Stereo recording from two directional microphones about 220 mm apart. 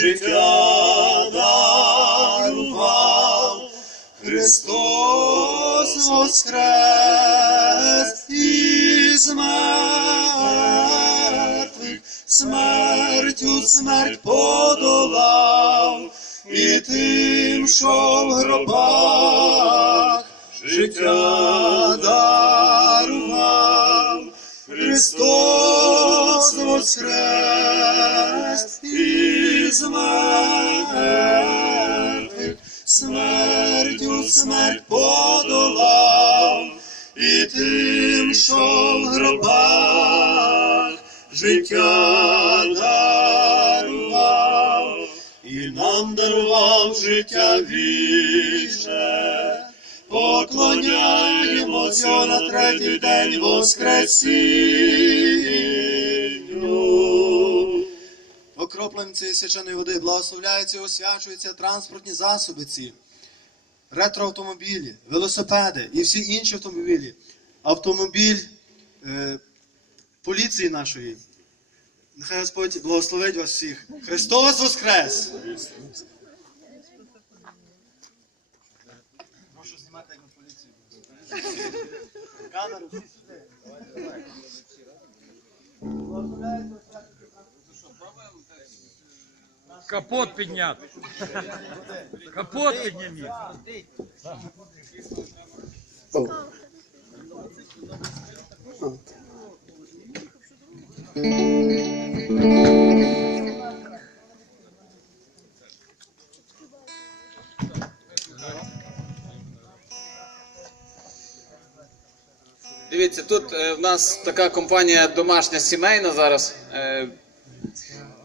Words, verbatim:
життя дарував, Христос воскрес із мертвих, смертю смерть подолав, і тим, що в гробах життя дарував. Христос воскрес із мертвих, смертю смерть подолав, і тим, що в гробах життя дарував, і нам дарував життя вічне. Поклоняємося на третій день Воскресінню. Окропленням цієї свяченої води благословляються і освячуються транспортні засоби ці, ретроавтомобілі, велосипеди і всі інші автомобілі. Автомобіль е, поліції нашої. Нехай Господь благословить вас всіх. Христос воскрес! Прошу знімати, як на поліцію. Камеру, всі сюди. Капот підняти. Капот підніміть. Дивіться, тут е, в нас така компанія домашня, сімейна зараз. Е,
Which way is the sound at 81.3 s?
45° right (ahead or behind).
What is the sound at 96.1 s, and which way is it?
Speech, 45° right (ahead or behind).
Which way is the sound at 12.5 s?
30° right (ahead or behind).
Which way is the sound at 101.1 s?
50° right (ahead or behind).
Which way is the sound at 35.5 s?
30° right (ahead or behind).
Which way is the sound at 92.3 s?
20° right (ahead or behind).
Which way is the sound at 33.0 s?
30° right (ahead or behind).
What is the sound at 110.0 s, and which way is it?
Music, 50° right (ahead or behind).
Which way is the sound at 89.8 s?
20° right (ahead or behind).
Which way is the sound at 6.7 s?
25° right (ahead or behind).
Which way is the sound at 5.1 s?
30° right (ahead or behind).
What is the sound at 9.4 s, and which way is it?
Music, 25° right (ahead or behind).